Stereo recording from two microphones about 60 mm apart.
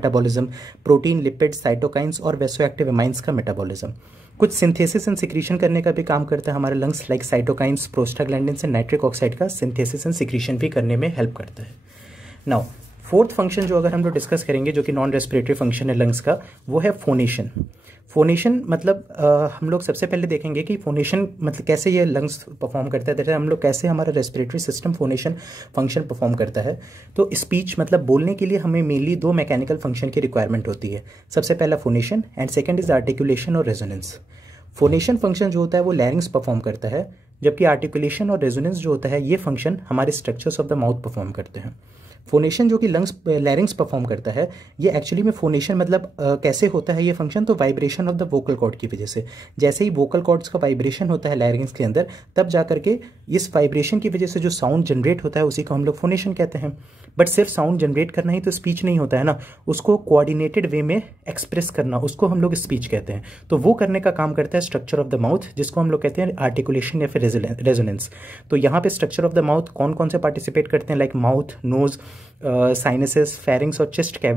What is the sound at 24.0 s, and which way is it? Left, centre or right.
Speech, right.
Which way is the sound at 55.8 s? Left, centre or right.
Right.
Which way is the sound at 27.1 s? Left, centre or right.
Right.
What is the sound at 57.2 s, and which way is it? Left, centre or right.
Speech, right.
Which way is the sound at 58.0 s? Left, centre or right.
Right.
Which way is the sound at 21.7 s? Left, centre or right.
Right.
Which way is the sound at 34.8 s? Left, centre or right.
Right.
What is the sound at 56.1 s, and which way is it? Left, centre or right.
Speech, right.